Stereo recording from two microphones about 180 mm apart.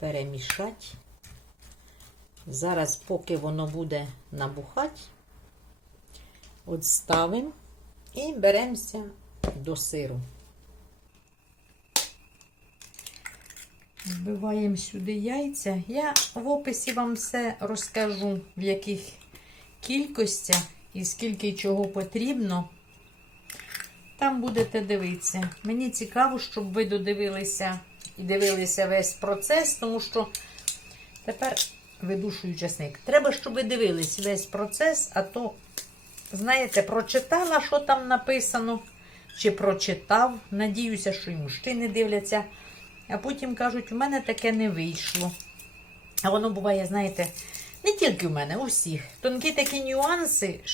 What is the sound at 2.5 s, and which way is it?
Speech, 35° right (ahead or behind).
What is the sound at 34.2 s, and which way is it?
Speech, centre (ahead or behind).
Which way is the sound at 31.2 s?
Centre (ahead or behind).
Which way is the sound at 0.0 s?
30° right (ahead or behind).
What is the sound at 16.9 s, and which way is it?
Speech, centre (ahead or behind).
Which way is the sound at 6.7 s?
35° right (ahead or behind).